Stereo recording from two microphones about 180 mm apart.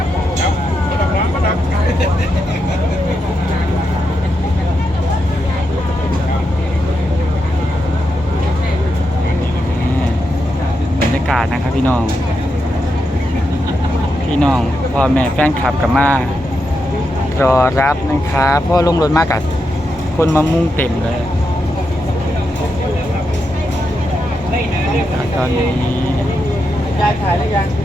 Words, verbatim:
บรรยากาศนะครับพี่น้องพี่น้องพ่อแม่แฟนคลับกับมารอรับนะครับพ่อลงรถมากับคนมามุ่งเต็มเลยตอนนี้ยายถ่ายหรือยัง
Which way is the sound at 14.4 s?
5° left (ahead or behind).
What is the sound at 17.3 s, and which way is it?
Speech, 15° left (ahead or behind).